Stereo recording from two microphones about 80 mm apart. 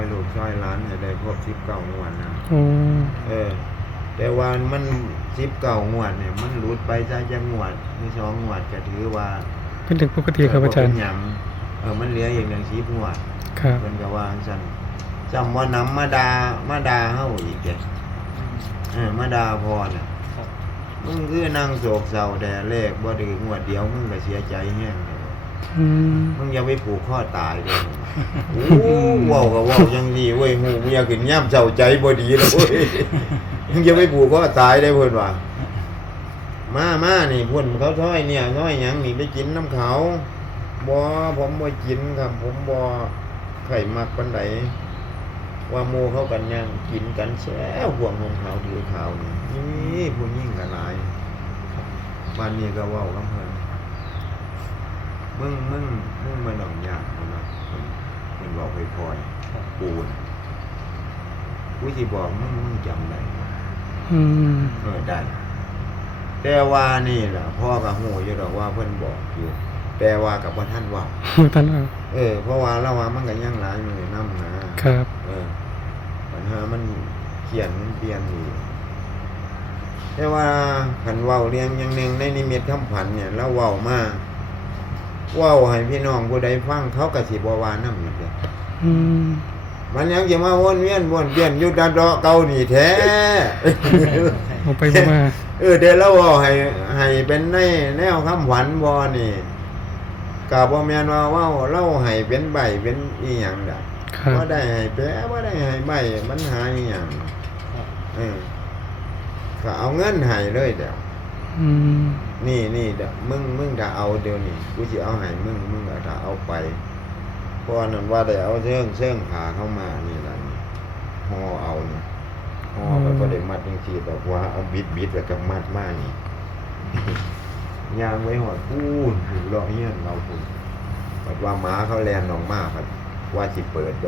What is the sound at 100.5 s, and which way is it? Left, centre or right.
A man's voice, centre.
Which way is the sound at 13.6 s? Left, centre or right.
Centre.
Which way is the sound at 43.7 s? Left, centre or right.
Centre.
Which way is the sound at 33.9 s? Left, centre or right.
Centre.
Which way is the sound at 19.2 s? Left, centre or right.
Centre.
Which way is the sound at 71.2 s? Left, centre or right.
Centre.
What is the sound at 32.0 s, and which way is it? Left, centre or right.
Speech, centre.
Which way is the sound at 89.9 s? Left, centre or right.
Centre.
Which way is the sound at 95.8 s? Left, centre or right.
Centre.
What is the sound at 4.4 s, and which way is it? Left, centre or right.
Speech, centre.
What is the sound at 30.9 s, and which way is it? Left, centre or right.
A man's voice, centre.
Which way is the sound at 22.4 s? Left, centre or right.
Centre.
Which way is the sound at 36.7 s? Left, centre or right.
Centre.